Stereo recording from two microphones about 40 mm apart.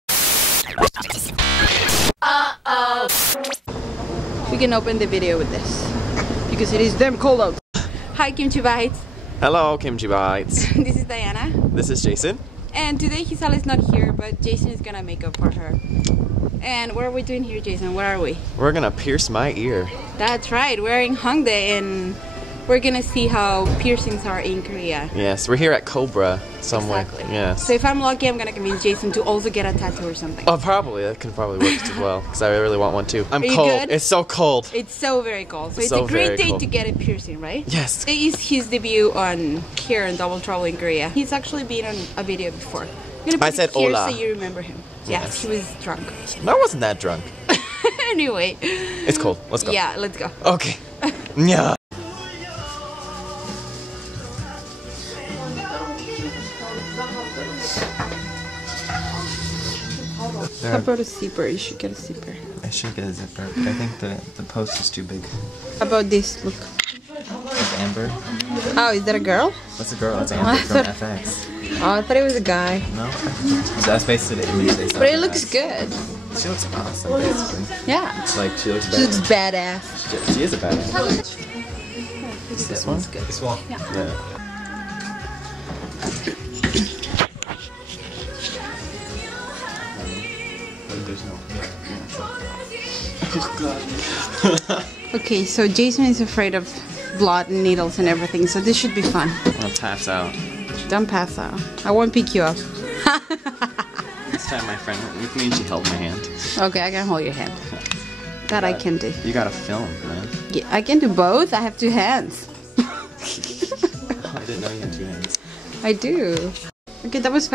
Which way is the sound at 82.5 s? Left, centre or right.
Right.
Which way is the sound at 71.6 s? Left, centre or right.
Centre.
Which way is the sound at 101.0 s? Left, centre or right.
Centre.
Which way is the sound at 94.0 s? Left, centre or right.
Centre.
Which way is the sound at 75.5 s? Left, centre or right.
Centre.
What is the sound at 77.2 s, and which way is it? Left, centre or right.
Speech, centre.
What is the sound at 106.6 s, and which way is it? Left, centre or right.
A woman's voice, right.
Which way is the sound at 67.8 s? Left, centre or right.
Left.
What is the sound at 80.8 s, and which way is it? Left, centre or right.
Speech, centre.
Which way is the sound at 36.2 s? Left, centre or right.
Left.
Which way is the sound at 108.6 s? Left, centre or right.
Centre.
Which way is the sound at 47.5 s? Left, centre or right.
Left.